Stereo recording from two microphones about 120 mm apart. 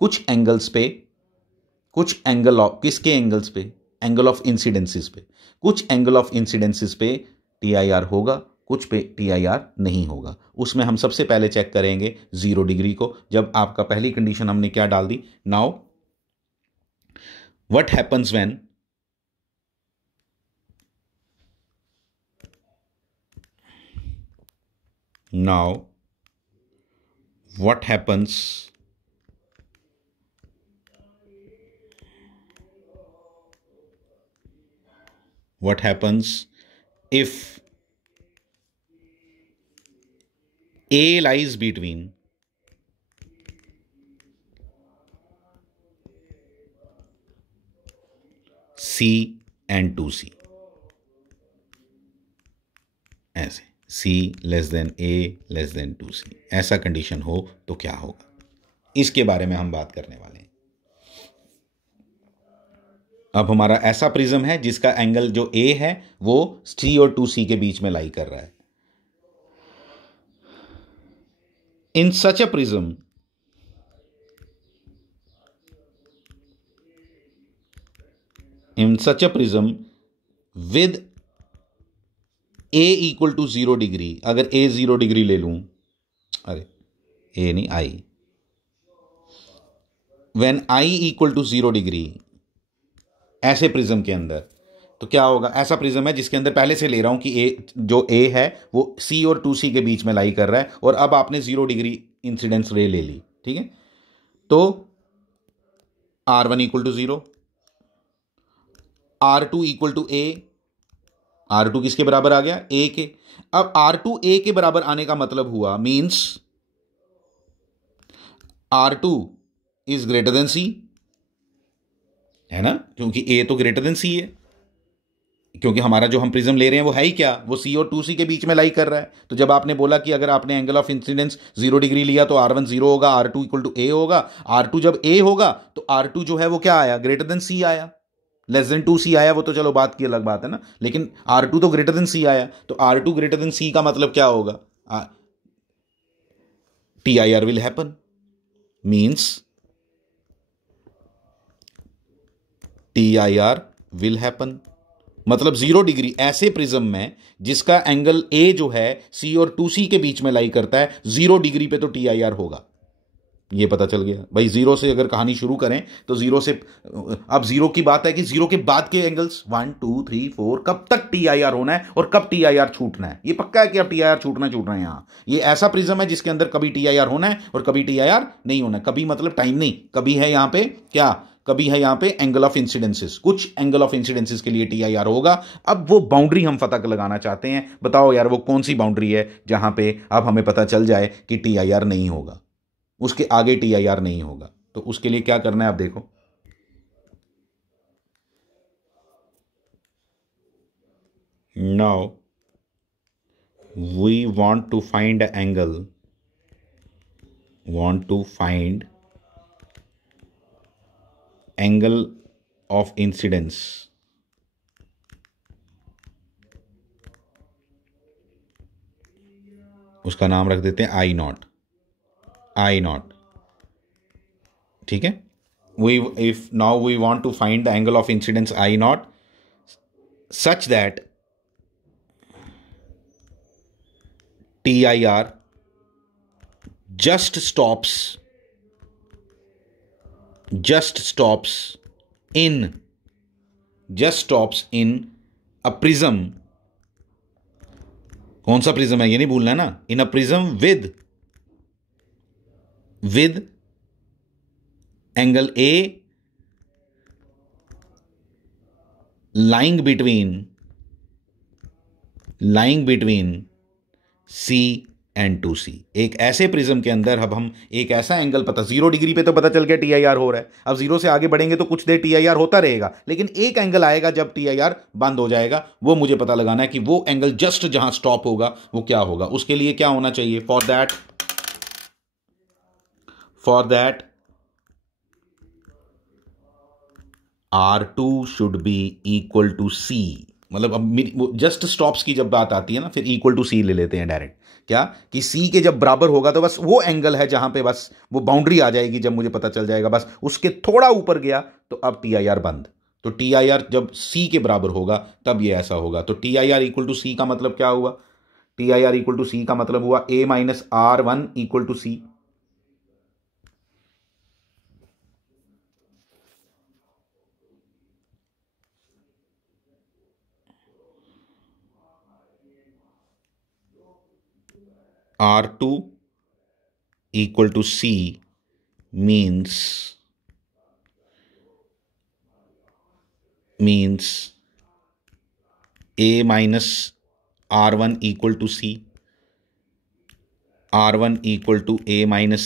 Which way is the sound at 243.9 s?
55° right (ahead or behind).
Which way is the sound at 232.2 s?
75° right (ahead or behind).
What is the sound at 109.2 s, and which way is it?
Speech, 55° right (ahead or behind).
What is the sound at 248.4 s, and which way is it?
Speech, 70° right (ahead or behind).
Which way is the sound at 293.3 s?
Centre (ahead or behind).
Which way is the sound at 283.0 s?
60° right (ahead or behind).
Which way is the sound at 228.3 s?
65° right (ahead or behind).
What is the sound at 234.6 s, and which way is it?
Speech, 70° right (ahead or behind).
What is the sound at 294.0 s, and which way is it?
Speech, 10° right (ahead or behind).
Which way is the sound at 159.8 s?
45° right (ahead or behind).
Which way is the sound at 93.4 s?
55° right (ahead or behind).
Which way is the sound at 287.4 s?
60° right (ahead or behind).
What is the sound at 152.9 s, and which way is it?
Speech, 50° right (ahead or behind).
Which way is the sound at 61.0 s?
55° right (ahead or behind).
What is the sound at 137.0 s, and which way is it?
Speech, 30° right (ahead or behind).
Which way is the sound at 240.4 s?
65° right (ahead or behind).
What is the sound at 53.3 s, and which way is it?
Speech, 70° right (ahead or behind).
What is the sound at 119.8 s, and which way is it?
A man's voice, 50° right (ahead or behind).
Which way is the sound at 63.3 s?
55° right (ahead or behind).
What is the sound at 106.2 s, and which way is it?
Speech, 60° right (ahead or behind).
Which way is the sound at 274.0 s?
30° right (ahead or behind).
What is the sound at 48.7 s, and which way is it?
Speech, 70° right (ahead or behind).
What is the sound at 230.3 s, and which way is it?
Speech, 70° right (ahead or behind).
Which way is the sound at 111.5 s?
45° right (ahead or behind).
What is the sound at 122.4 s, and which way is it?
Speech, 50° right (ahead or behind).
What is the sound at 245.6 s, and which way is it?
Speech, 70° right (ahead or behind).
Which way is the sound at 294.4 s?
35° right (ahead or behind).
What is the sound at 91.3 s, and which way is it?
Speech, 50° right (ahead or behind).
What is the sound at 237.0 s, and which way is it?
Speech, 65° right (ahead or behind).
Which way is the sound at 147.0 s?
45° right (ahead or behind).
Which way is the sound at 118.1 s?
55° right (ahead or behind).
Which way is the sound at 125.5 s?
50° right (ahead or behind).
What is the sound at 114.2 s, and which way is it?
A man's voice, 50° right (ahead or behind).